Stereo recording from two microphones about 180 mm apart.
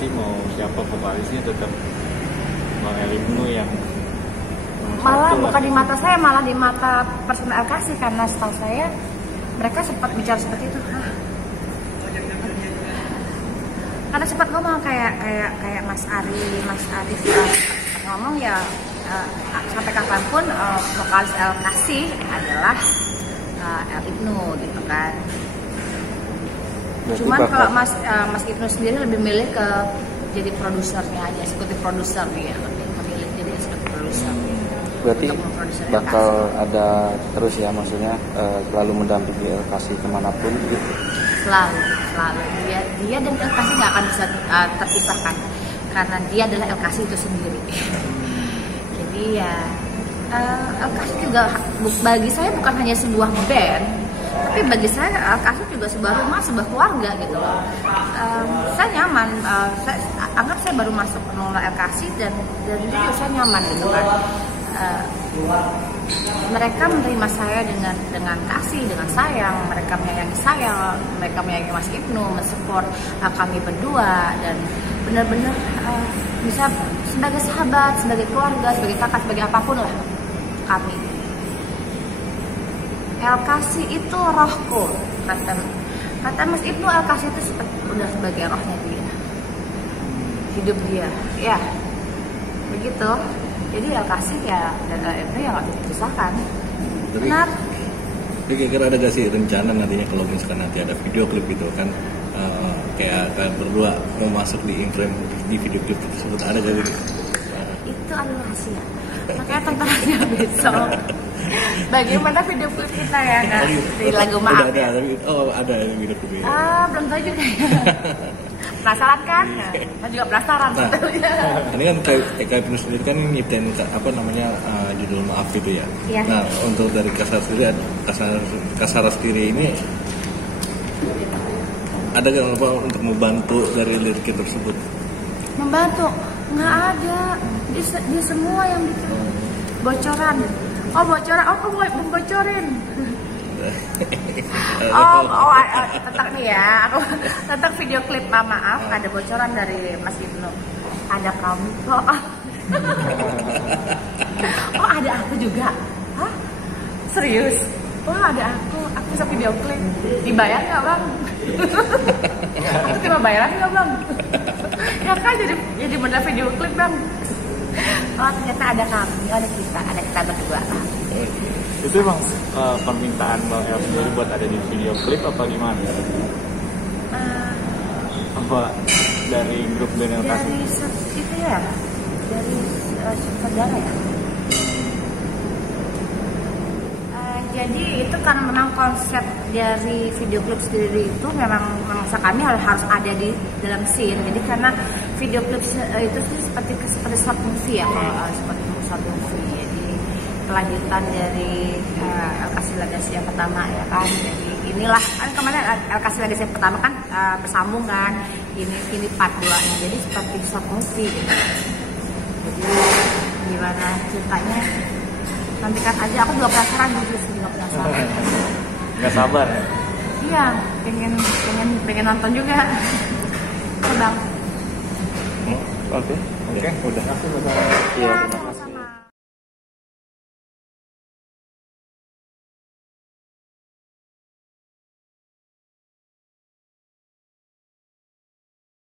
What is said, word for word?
Mau siapa vokalisnya tetap Bang Elimnu yang malah bukan di mata saya, malah di mata personel L K S I, karena setahu saya mereka sempat bicara seperti itu. Hah? Karena sempat ngomong kayak kayak kayak Mas Ari, Mas Ari uh, ngomong ya uh, sampai kapanpun uh, vokalis L K S I adalah uh, Elimnu gitu kan. Berarti cuman bakal... kalau Mas uh, Mas Ibnu sendiri lebih milih ke jadi produsernya aja, eksekutif produser dia lebih memilih jadi eksekutif produser. Berarti bakal ada terus ya, maksudnya uh, selalu mendampingi L K S I kemanapun gitu. Selalu, selalu dia dia dan L K S I nggak akan bisa uh, terpisahkan karena dia adalah L K S I itu sendiri. Jadi ya uh, L K S I juga bagi saya bukan hanya sebuah band, tapi bagi saya L K S I juga sebuah rumah, sebuah keluarga gitu loh. Um, saya nyaman, uh, saya anggap saya baru masuk mengelola L K S I dan dan jujur saya nyaman gitu kan. Uh, mereka menerima saya dengan dengan kasih, dengan sayang, mereka menyayangi saya, mereka menyayangi Mas Ibnu, mensupport uh, kami berdua dan benar-benar uh, bisa sebagai sahabat, sebagai keluarga, sebagai kakak, sebagai apapun lah kami. L K S I itu rohku, kata kata Mas Ibnu, L K S I itu seperti udah sebagai rohnya dia, hidup dia, ya begitu. Jadi L K S I ya dan itu yang harus dipisahkan. Benar. Jadi kira-kira ada gak sih rencana nantinya kalau misalkan nanti ada video klip gitu kan, uh, kayak kayak berdua mau masuk di frame di video klip tersebut, ada gak gitu? Itu adalah rahasia. Makanya tontonannya besok. Bagaimana video klip kita ya kan di lagu Maaf. Udah ada, tapi oh ada video klip. Ah belum tahu juga. Penasaran kan? Saya juga penasaran nah, sebetulnya. Ini kan kayak Ibnu sendiri kan nyiptain apa namanya uh, judul Maaf gitu ya. Iya. Nah untuk dari Kasara sendiri, Kasara, Kasara sendiri ini ada nggak apa untuk membantu dari lirik tersebut? Membantu? Nggak ada. Dia, dia semua yang bikin bocoran. Oh bocoran? Oh aku mau bocorin. Oh, oh, oh, tentang nih ya, aku tentang video klip Maaf ada bocoran dari Mas Ibnu. Ada kamu kok. Oh ada aku juga. Hah? Serius? Wah ada aku, aku bisa video klip. Dibayar nggak bang? Aku terima bayaran nggak bang? Ya kan jadi jadi bener video klip bang. Oh ternyata ada kami, ada kita, ada kita berdua. Itu emang uh, permintaan Bang El sendiri buat ada di video klip apa gimana? Uh, apa dari grup band L K S I? Dari itu ya, dari uh, saudara ya. Uh, jadi itu karena memang konsep dari video klip sendiri itu memang memaksa kami harus ada di dalam scene. Jadi karena video klip uh, itu seperti seperti short movie ya, kalau uh, seperti short movie. Kelanjutan dari uh, L K S I Legacy yang pertama ya kan. Jadi inilah kan kemarin L K S I Legacy yang pertama kan uh, bersambung kan. Ini ini part dua nya. Jadi seperti short movie gitu. Jadi gimana ceritanya? Nantikan aja. Aku juga penasaran juga sih, juga penasaran. Nggak sabar ya? Iya, pengen pengen pengen nonton juga. Bang. Oke, oke, udah. Iya, terima kasih.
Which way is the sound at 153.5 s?
50° right (ahead or behind).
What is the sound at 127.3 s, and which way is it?
Speech, 50° right (ahead or behind).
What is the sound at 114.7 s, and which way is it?
A man's voice, 55° right (ahead or behind).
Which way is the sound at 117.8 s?
55° right (ahead or behind).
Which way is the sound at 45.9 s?
Centre (ahead or behind).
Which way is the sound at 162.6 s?
15° left (ahead or behind).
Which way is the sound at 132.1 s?
50° right (ahead or behind).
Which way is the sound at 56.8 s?
5° left (ahead or behind).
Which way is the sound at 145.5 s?
15° left (ahead or behind).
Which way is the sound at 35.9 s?
15° right (ahead or behind).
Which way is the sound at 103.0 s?
50° right (ahead or behind).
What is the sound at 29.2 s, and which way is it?
A woman's voice, 5° left (ahead or behind).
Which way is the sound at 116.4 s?
10° left (ahead or behind).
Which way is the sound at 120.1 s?
10° left (ahead or behind).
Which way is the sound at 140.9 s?
10° left (ahead or behind).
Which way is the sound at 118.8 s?
10° left (ahead or behind).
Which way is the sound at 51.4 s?
5° left (ahead or behind).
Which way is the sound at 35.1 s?
15° right (ahead or behind).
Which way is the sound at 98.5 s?
55° right (ahead or behind).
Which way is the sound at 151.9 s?
10° left (ahead or behind).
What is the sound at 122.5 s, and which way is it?
Speech, 55° right (ahead or behind).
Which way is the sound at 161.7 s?
55° right (ahead or behind).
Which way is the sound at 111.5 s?
15° left (ahead or behind).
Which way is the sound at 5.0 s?
10° left (ahead or behind).